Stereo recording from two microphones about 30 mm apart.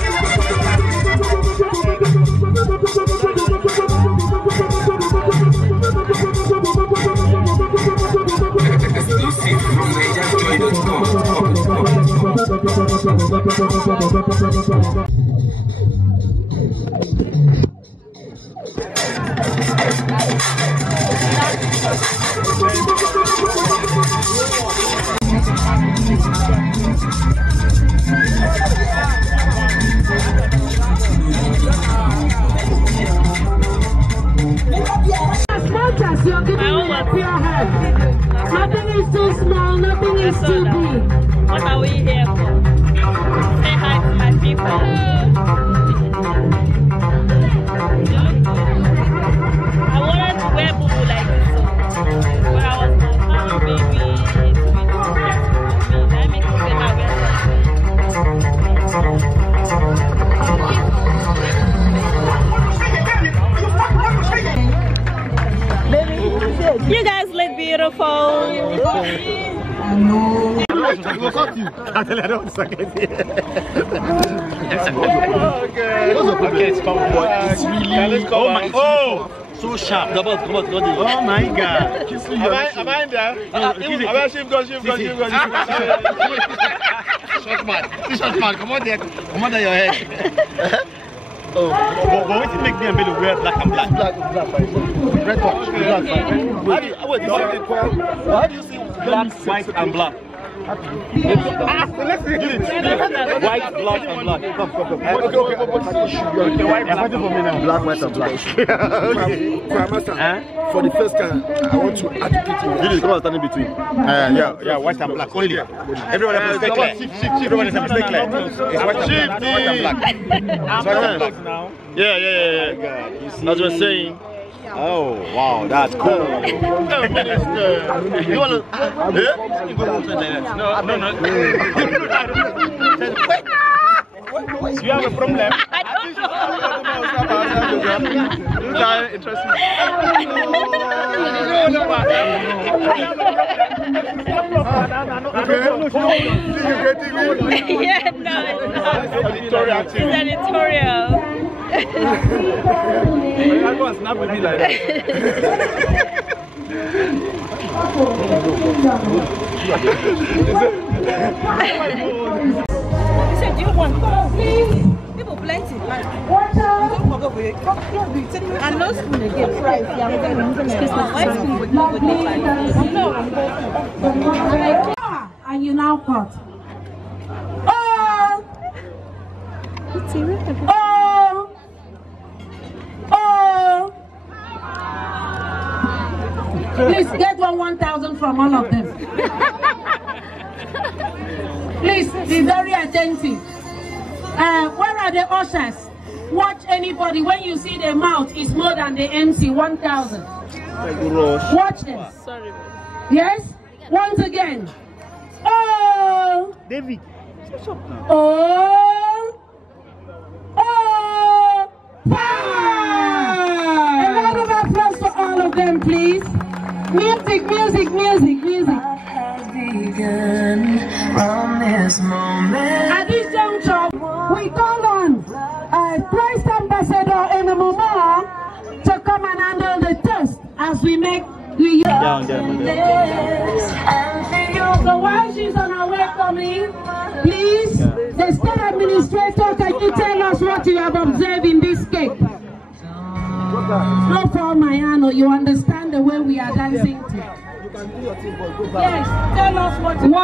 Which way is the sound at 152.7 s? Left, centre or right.
Right.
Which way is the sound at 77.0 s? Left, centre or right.
Right.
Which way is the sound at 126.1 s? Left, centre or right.
Centre.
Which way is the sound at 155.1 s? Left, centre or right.
Right.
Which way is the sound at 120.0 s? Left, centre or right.
Centre.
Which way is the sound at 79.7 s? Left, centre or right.
Centre.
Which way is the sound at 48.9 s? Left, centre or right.
Left.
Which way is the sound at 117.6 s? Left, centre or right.
Left.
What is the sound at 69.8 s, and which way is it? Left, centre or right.
Music, left.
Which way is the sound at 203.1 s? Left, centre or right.
Right.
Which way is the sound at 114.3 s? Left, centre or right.
Left.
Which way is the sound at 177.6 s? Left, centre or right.
Right.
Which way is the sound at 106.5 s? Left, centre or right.
Right.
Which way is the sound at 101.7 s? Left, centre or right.
Right.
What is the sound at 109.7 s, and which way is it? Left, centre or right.
A man's voice, right.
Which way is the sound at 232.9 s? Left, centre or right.
Right.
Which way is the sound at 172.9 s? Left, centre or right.
Right.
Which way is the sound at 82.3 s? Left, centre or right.
Right.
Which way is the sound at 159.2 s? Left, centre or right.
Right.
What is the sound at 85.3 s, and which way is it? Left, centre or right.
Snicker, centre.